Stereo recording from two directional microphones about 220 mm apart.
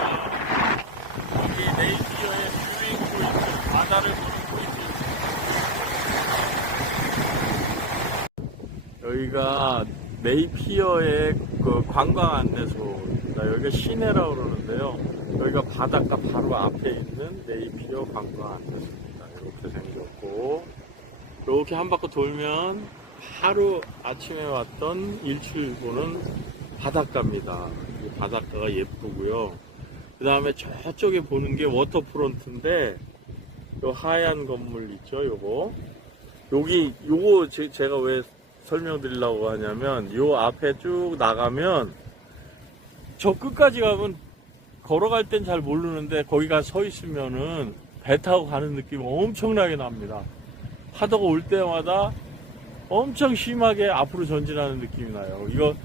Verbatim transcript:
이 네이처의 뷰잉 포인트, 바다를 보는 포인트. 여기가 네이피어의 그 관광 안내소입니다. 여기가 시내라고 그러는데요. 여기가 바닷가 바로 앞에 있는 네이피어 관광 안내소입니다. 이렇게 생겼고, 이렇게 한 바퀴 돌면 바로 아침에 왔던 일출보는 바닷가입니다. 이 바닷가가 예쁘고요. 그 다음에 저쪽에 보는 게 워터프론트인데, 요 하얀 건물 있죠, 요거. 여기, 요거 제, 제가 왜 설명드리려고 하냐면, 요 앞에 쭉 나가면, 저 끝까지 가면, 걸어갈 땐 잘 모르는데, 거기가 서 있으면은, 배 타고 가는 느낌 엄청나게 납니다. 파도가 올 때마다 엄청 심하게 앞으로 전진하는 느낌이 나요. 이거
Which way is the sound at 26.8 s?
20° right (ahead or behind).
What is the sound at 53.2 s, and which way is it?
Speech, 10° right (ahead or behind).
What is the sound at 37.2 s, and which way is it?
Speech, 15° right (ahead or behind).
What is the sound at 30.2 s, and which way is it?
Speech, 35° right (ahead or behind).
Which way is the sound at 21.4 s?
30° right (ahead or behind).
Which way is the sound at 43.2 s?
10° right (ahead or behind).